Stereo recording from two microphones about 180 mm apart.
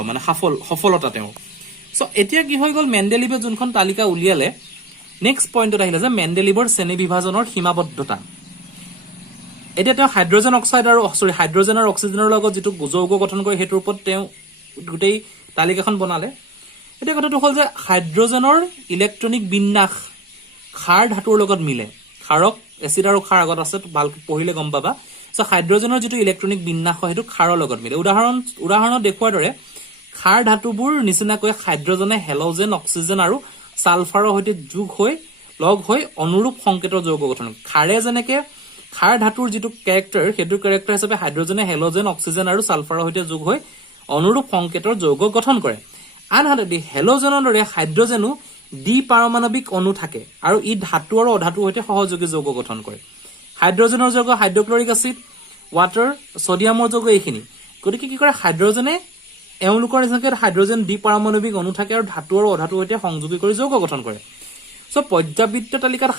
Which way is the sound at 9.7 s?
30° right (ahead or behind).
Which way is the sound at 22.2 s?
30° right (ahead or behind).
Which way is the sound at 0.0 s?
40° right (ahead or behind).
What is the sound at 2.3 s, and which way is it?
Speech, 40° right (ahead or behind).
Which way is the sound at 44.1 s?
25° right (ahead or behind).